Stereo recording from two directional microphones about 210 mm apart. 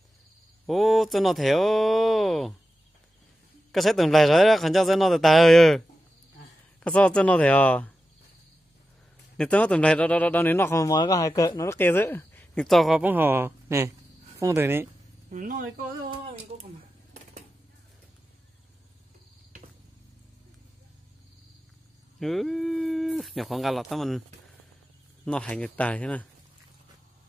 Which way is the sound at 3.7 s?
Centre (ahead or behind).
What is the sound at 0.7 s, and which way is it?
A man's voice, centre (ahead or behind).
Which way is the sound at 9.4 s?
5° left (ahead or behind).